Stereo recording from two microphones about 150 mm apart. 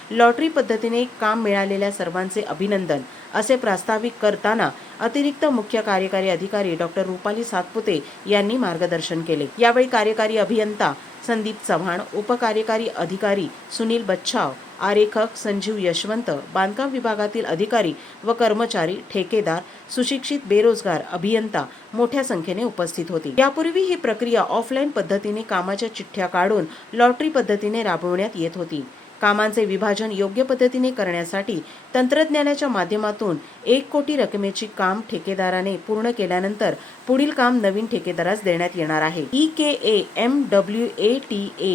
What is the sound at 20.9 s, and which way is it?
A woman's voice, 10° left (ahead or behind).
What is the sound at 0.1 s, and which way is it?
A woman's voice, 5° left (ahead or behind).